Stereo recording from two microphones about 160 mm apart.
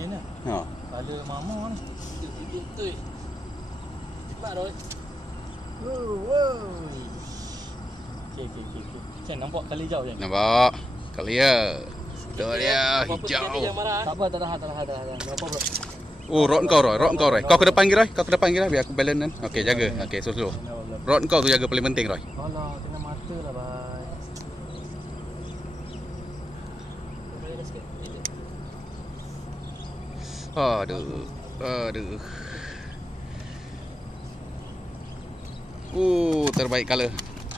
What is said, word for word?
Ini ha. Kala mama ni. Duduk tu. Cepat oi. Wow, wow. Okey okey okey. Macam nampak kali hijau je. Nampak. Clear. Sudah dia hijau. Tak apa, tak tahan, tak tahan, tak tahan. Berapa bro? Oh, rod kau Roy, rod kau Roy. Kau ke depan ke Roy? Kau ke depan ke Roy biar aku balance kan. Okey, jaga. Okey, slow slow. Rod kau tu jaga paling penting Roy. Alah, kena mata lah bye. Aduh. Aduh. Oh, terbaik color.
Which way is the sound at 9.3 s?
30° right (ahead or behind).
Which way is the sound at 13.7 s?
20° right (ahead or behind).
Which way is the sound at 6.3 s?
25° right (ahead or behind).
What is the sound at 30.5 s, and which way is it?
Speech, centre (ahead or behind).